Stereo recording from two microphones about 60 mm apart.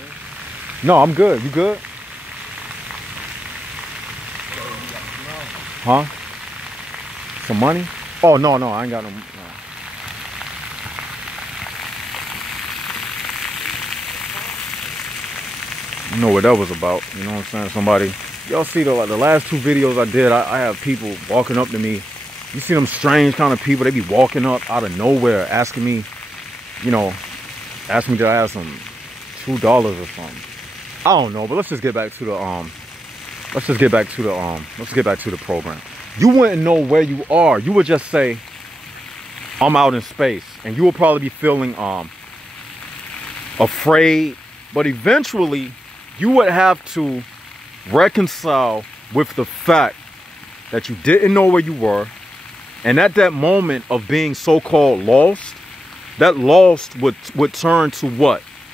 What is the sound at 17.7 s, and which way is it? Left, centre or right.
Speech, centre.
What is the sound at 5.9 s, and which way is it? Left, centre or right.
Speech, right.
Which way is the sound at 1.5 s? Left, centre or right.
Centre.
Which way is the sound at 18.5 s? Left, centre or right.
Right.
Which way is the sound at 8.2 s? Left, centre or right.
Right.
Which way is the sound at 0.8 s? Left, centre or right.
Right.